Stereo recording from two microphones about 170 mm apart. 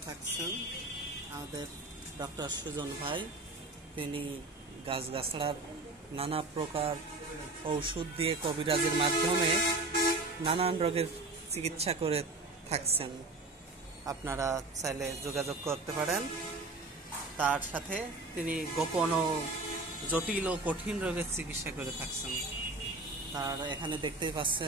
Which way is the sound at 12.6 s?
40° right (ahead or behind).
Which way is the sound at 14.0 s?
15° right (ahead or behind).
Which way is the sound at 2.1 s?
25° right (ahead or behind).